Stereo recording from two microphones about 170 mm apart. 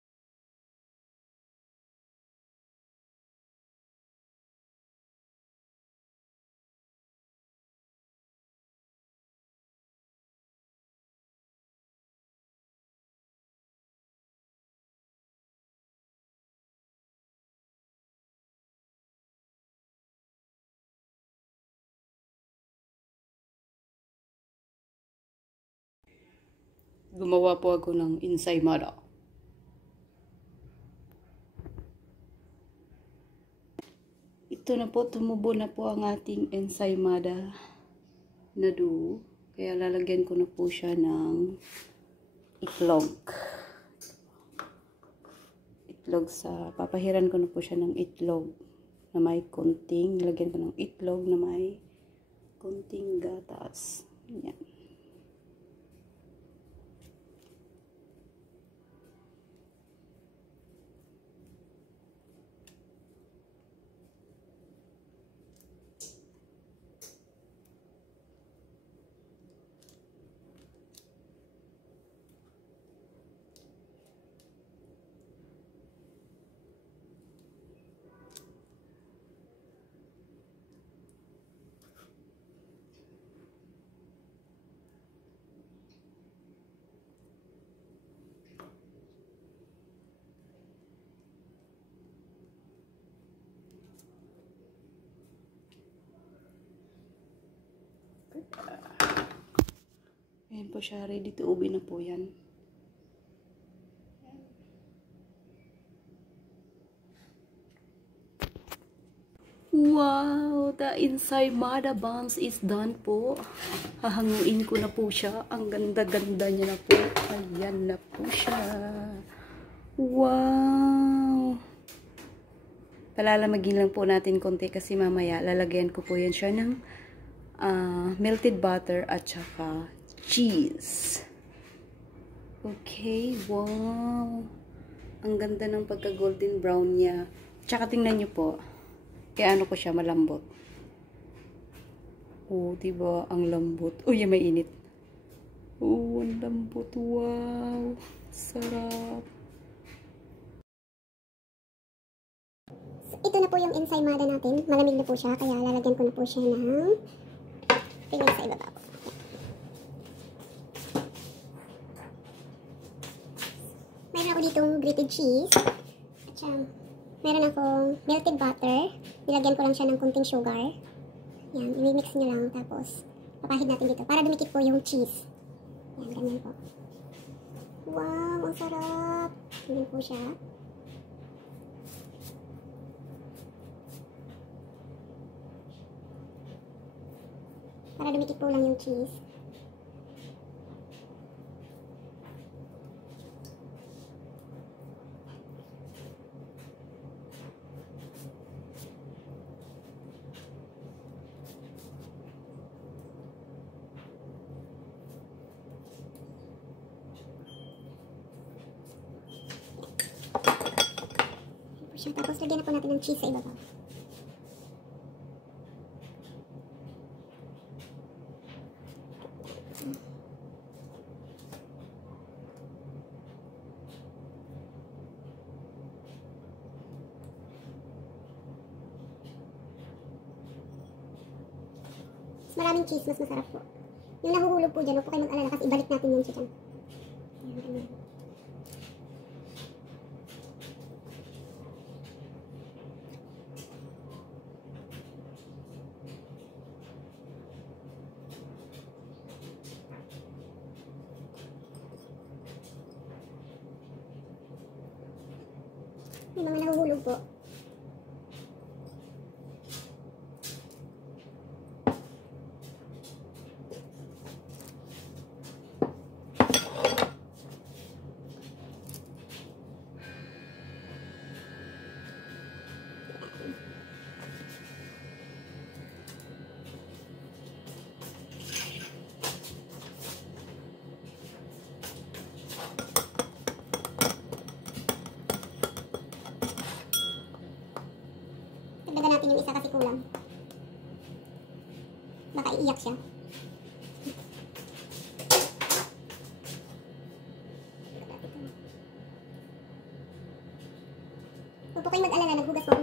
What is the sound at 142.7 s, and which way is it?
A woman's voice, 10° left (ahead or behind).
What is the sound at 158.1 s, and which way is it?
A woman's voice, 25° right (ahead or behind).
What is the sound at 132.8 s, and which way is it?
A woman's voice, 10° left (ahead or behind).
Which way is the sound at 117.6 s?
15° left (ahead or behind).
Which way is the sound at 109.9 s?
5° left (ahead or behind).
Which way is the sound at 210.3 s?
5° left (ahead or behind).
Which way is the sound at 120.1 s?
10° left (ahead or behind).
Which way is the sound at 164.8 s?
20° right (ahead or behind).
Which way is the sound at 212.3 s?
25° right (ahead or behind).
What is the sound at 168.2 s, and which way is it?
A woman's voice, 30° right (ahead or behind).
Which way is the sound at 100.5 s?
Centre (ahead or behind).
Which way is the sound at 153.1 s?
20° right (ahead or behind).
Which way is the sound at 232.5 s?
20° right (ahead or behind).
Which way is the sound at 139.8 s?
10° left (ahead or behind).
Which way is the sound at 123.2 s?
10° left (ahead or behind).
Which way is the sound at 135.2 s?
10° left (ahead or behind).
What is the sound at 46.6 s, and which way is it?
A woman's voice, 10° left (ahead or behind).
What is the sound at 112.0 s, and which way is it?
Speech, 5° left (ahead or behind).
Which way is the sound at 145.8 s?
10° left (ahead or behind).